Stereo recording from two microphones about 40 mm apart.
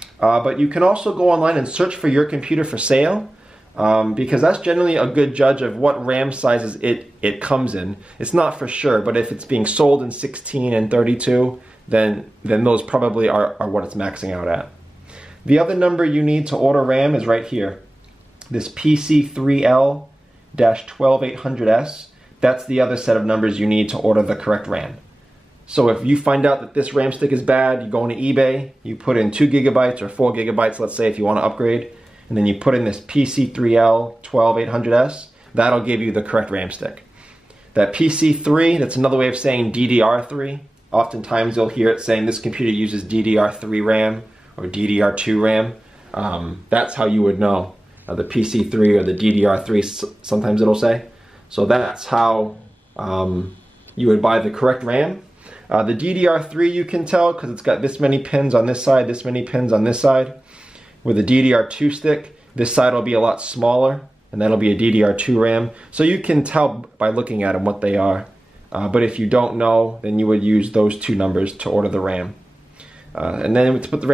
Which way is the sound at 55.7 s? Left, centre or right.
Right.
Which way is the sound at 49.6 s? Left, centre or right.
Centre.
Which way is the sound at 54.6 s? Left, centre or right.
Right.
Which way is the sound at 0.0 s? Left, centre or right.
Right.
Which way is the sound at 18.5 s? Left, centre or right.
Right.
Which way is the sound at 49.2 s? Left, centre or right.
Right.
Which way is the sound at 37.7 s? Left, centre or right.
Right.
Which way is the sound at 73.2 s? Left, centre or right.
Right.